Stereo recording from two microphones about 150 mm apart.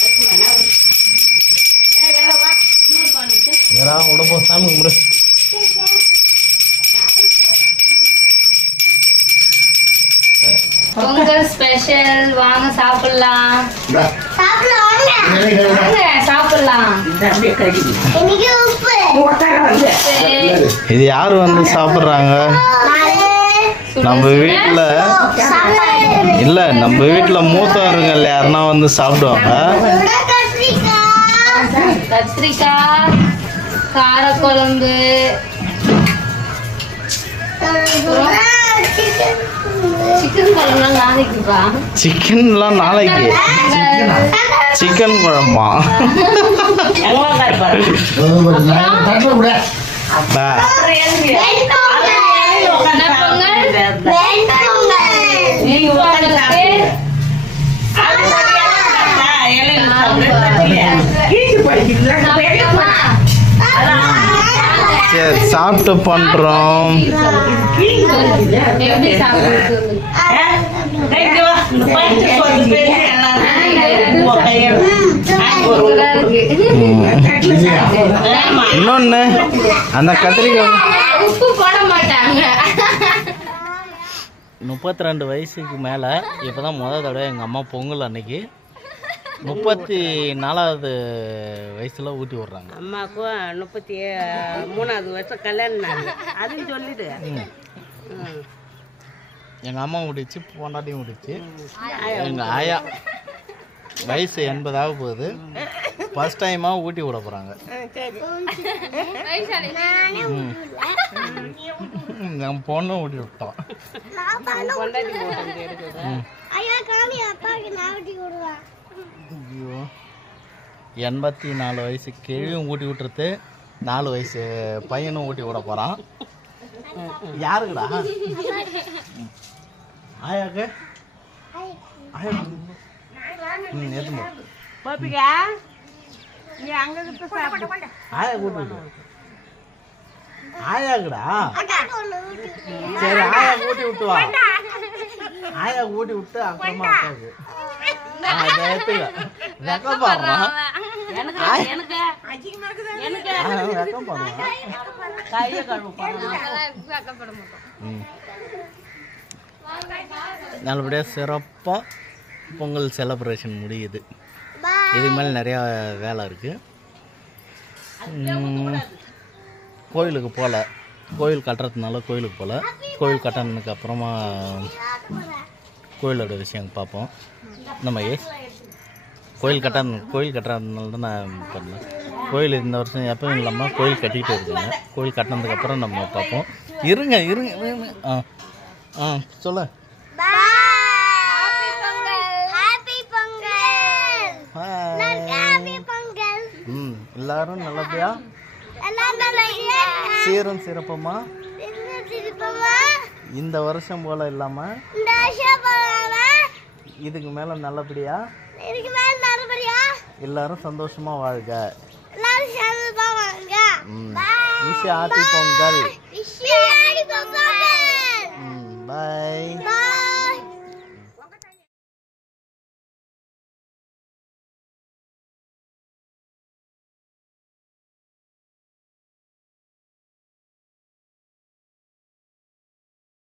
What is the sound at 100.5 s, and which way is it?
Speech, 10° left (ahead or behind).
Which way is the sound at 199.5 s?
Centre (ahead or behind).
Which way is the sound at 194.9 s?
5° left (ahead or behind).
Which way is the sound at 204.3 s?
5° right (ahead or behind).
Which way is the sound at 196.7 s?
15° right (ahead or behind).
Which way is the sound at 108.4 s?
10° right (ahead or behind).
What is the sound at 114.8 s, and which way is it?
Speech, 5° left (ahead or behind).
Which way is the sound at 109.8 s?
50° left (ahead or behind).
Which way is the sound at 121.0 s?
10° right (ahead or behind).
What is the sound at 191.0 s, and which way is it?
Baby cry, 5° left (ahead or behind).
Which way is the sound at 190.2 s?
15° right (ahead or behind).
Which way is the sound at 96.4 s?
15° left (ahead or behind).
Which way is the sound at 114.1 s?
15° left (ahead or behind).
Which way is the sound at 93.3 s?
5° left (ahead or behind).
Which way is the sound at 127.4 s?
10° right (ahead or behind).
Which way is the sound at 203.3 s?
20° right (ahead or behind).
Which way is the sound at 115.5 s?
5° right (ahead or behind).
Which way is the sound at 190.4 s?
5° right (ahead or behind).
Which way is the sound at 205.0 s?
10° left (ahead or behind).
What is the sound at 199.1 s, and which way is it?
Child singing, 10° right (ahead or behind).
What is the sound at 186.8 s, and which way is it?
Speech, 15° right (ahead or behind).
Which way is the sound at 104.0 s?
5° right (ahead or behind).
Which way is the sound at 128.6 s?
50° right (ahead or behind).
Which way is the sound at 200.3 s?
20° right (ahead or behind).